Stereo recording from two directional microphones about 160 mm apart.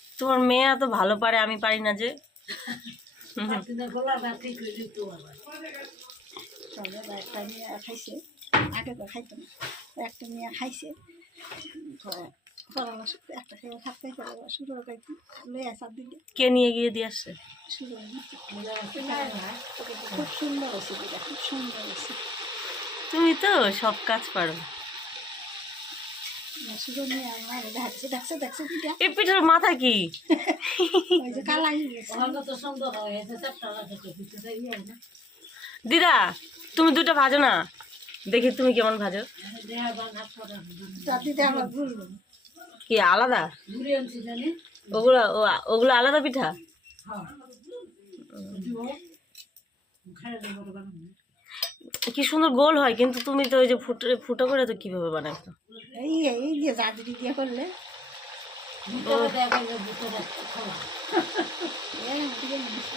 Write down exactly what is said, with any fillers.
তোমার মেয়ে এত ভালো পারে, আমি পারি না যে। একটা মেয়ে খাইছে, আগে তো খাইতো না, একটা মেয়ে খাইছে, একটা খেয়ে থাকতে শুরু খাইছি, লইয়া চার দিকে কে নিয়ে গিয়ে দিয়ে আসছে। খুব সুন্দর হয়েছে, খুব সুন্দর হয়েছে। তুমি তো সব কাজ পারো। এই পিঠার মাথা কি দিদা? তুমি দুটো ভাজো না, দেখি তুমি কেমন ভাজো। কি আলাদা ওগুলো? ওগুলো আলাদা পিঠা? কি সুন্দর গোল হয়, কিন্তু তুমি তো ওই যে ফুটো ফুটো করে তো কিভাবে বানাইছো? এই এই যে জাদরি দিয়ে করলে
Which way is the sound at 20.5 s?
30° right (ahead or behind).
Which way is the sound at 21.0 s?
25° right (ahead or behind).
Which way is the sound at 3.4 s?
Centre (ahead or behind).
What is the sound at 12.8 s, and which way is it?
Speech, 55° right (ahead or behind).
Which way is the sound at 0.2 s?
Centre (ahead or behind).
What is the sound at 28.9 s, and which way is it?
Speech, 5° left (ahead or behind).